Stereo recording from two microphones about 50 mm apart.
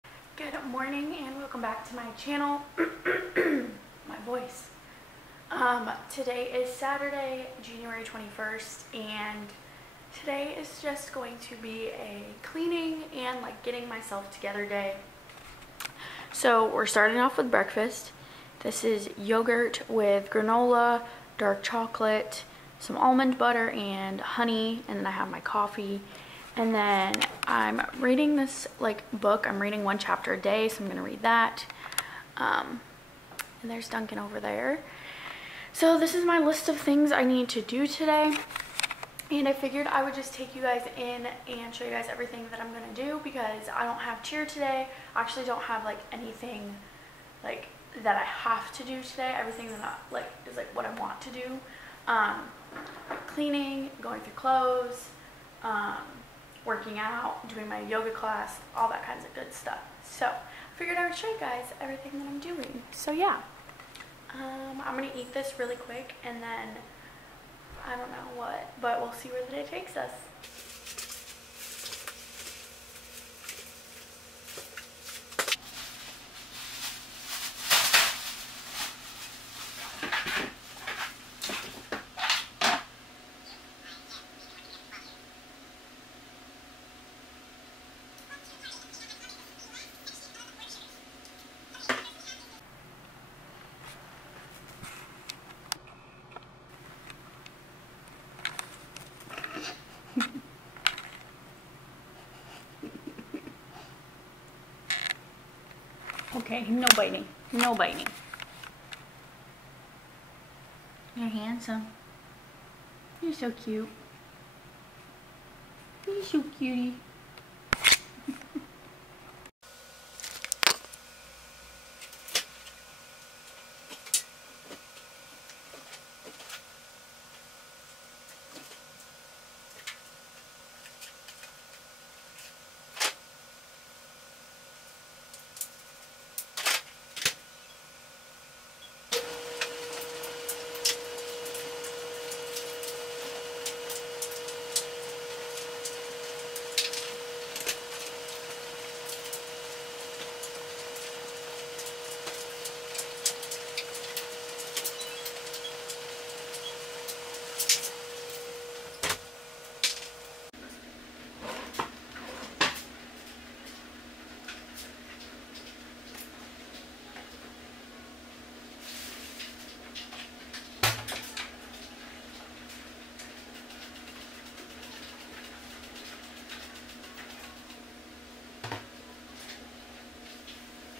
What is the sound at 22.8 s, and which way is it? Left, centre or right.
A woman's voice, centre.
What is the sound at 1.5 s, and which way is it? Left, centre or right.
Speech, centre.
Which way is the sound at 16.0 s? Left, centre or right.
Centre.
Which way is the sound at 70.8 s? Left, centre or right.
Centre.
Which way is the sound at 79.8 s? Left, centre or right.
Centre.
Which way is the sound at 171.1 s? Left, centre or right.
Centre.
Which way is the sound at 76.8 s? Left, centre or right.
Centre.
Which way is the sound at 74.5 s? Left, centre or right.
Centre.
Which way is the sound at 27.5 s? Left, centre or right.
Centre.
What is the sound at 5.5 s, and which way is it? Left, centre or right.
A woman's voice, centre.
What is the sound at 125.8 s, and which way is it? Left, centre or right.
Printer, centre.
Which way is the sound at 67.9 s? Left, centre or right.
Centre.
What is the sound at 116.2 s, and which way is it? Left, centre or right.
Speech, centre.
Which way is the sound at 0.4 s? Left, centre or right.
Centre.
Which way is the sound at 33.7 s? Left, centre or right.
Centre.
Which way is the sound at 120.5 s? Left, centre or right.
Centre.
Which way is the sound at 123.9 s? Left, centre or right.
Centre.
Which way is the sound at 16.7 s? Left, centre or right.
Centre.